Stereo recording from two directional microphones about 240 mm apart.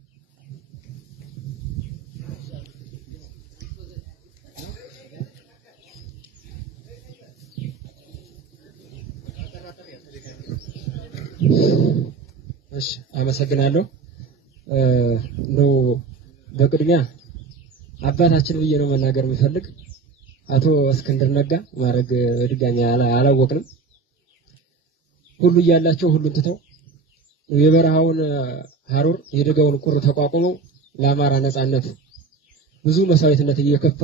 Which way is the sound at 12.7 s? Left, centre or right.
Left.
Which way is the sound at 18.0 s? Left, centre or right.
Left.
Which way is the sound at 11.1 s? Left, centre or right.
Left.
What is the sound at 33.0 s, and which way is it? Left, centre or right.
Speech, left.